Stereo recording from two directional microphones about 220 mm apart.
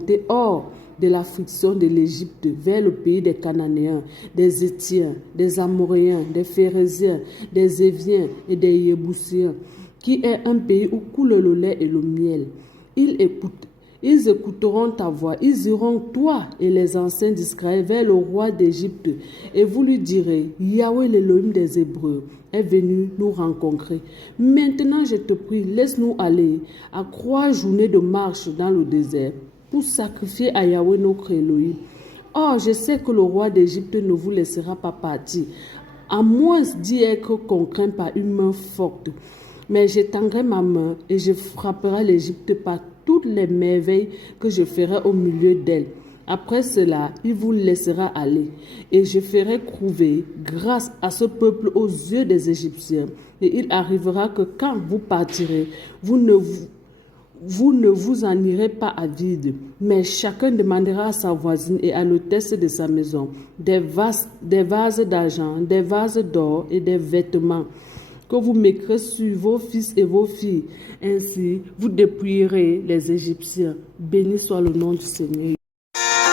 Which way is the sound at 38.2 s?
15° left (ahead or behind).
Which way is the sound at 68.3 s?
20° left (ahead or behind).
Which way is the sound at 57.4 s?
15° left (ahead or behind).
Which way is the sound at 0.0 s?
15° left (ahead or behind).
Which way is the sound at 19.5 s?
15° left (ahead or behind).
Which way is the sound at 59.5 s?
20° left (ahead or behind).